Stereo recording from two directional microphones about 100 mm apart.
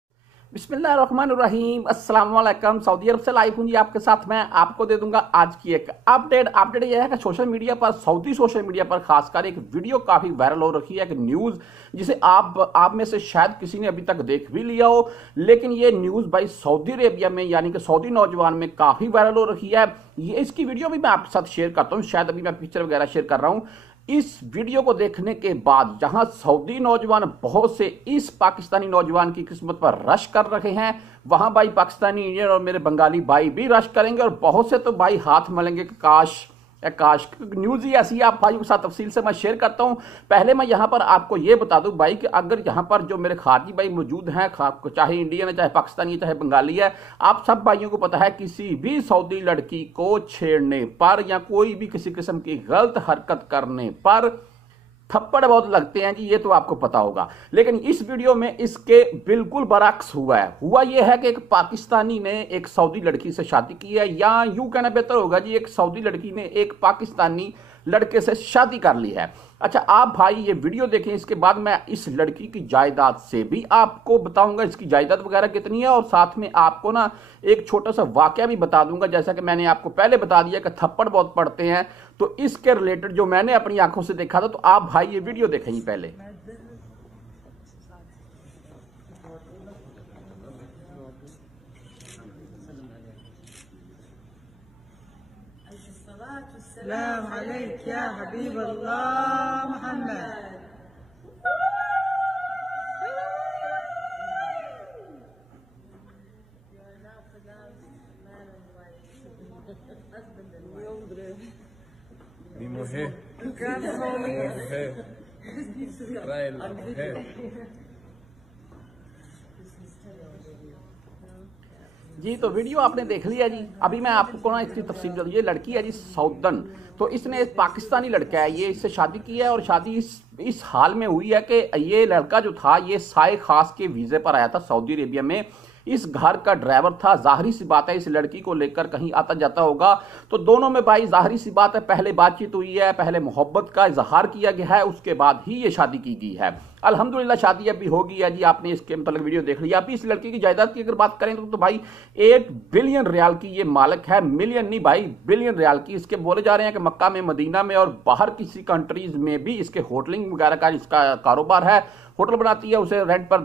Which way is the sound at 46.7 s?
20° right (ahead or behind).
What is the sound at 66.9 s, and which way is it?
Speech, 35° right (ahead or behind).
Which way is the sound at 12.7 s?
35° right (ahead or behind).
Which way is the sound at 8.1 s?
35° right (ahead or behind).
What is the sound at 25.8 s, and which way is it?
Speech, 15° right (ahead or behind).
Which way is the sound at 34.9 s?
25° right (ahead or behind).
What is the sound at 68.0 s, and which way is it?
Speech, 20° right (ahead or behind).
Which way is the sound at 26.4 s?
30° right (ahead or behind).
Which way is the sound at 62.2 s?
20° right (ahead or behind).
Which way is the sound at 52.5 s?
30° right (ahead or behind).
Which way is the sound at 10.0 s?
25° right (ahead or behind).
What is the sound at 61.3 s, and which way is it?
Speech, 35° right (ahead or behind).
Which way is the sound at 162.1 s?
25° right (ahead or behind).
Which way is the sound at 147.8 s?
25° right (ahead or behind).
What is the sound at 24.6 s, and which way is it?
A man's voice, 30° right (ahead or behind).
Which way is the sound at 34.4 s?
15° right (ahead or behind).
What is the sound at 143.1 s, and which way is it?
A man's voice, 30° right (ahead or behind).